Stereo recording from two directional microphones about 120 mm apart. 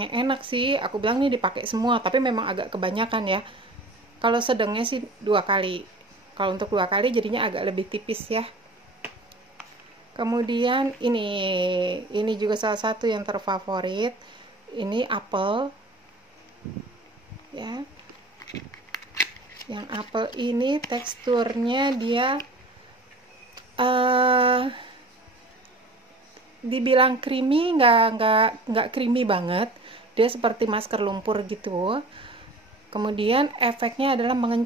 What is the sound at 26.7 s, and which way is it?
Speech, 50° right (ahead or behind).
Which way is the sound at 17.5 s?
35° right (ahead or behind).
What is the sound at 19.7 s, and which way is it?
Speech, 40° right (ahead or behind).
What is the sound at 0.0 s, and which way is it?
Speech, 45° right (ahead or behind).